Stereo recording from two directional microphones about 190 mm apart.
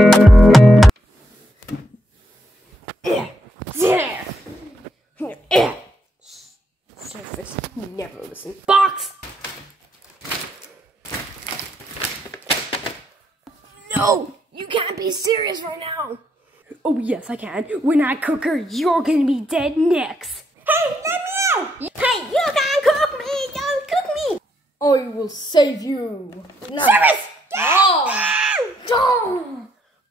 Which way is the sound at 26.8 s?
10° right (ahead or behind).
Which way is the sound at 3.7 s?
15° right (ahead or behind).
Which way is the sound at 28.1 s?
5° right (ahead or behind).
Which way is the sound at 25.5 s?
20° left (ahead or behind).